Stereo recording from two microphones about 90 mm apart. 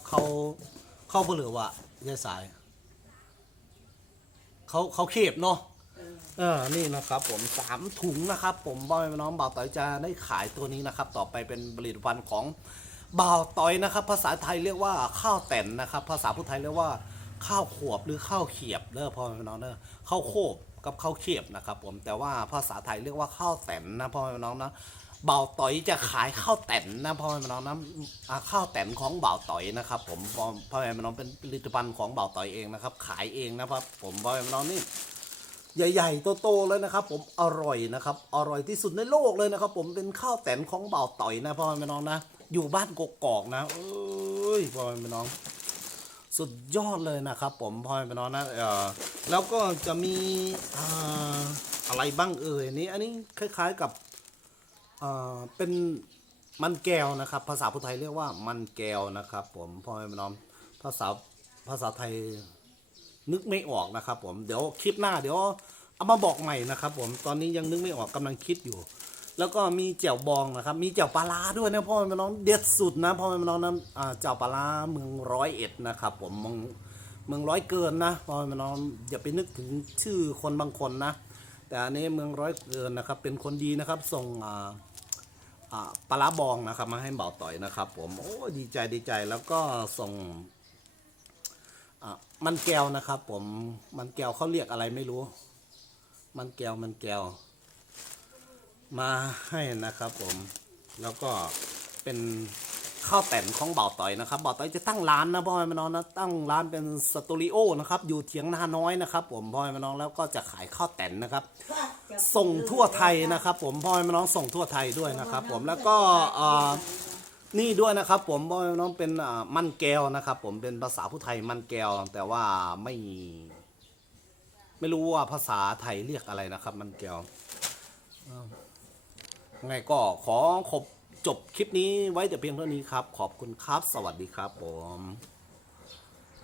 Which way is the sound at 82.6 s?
5° left (ahead or behind).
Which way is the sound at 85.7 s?
20° right (ahead or behind).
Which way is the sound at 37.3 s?
15° right (ahead or behind).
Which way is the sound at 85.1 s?
20° right (ahead or behind).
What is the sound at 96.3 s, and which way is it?
A man's voice, 25° right (ahead or behind).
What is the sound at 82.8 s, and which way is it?
A man's voice, 20° right (ahead or behind).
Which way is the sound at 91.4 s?
25° right (ahead or behind).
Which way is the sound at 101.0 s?
10° right (ahead or behind).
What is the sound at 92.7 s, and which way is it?
A man's voice, 30° right (ahead or behind).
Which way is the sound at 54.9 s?
25° right (ahead or behind).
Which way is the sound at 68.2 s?
15° right (ahead or behind).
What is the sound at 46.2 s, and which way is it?
Speech, 20° right (ahead or behind).